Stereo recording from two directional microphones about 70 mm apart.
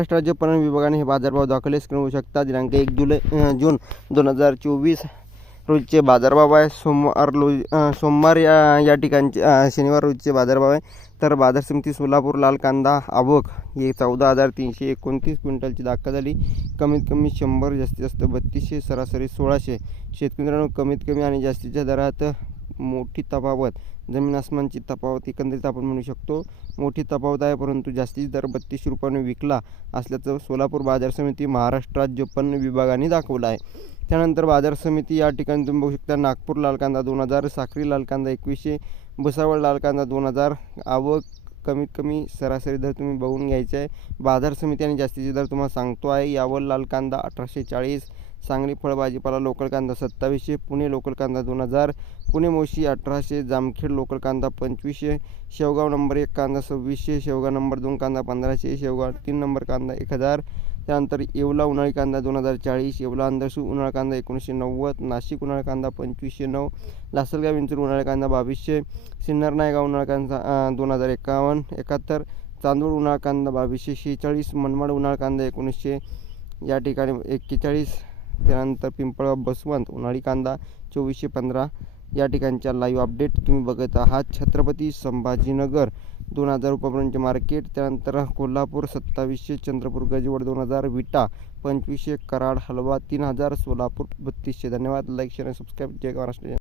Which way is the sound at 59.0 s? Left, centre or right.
Right.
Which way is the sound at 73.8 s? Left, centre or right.
Centre.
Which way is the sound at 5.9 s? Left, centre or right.
Centre.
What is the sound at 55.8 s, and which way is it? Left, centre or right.
Speech, right.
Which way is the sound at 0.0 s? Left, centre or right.
Centre.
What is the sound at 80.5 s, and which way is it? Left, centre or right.
Speech, right.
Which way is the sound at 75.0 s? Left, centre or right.
Centre.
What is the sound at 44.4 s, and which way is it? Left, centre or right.
Speech, right.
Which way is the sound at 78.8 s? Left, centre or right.
Right.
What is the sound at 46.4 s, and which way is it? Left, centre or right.
Speech, centre.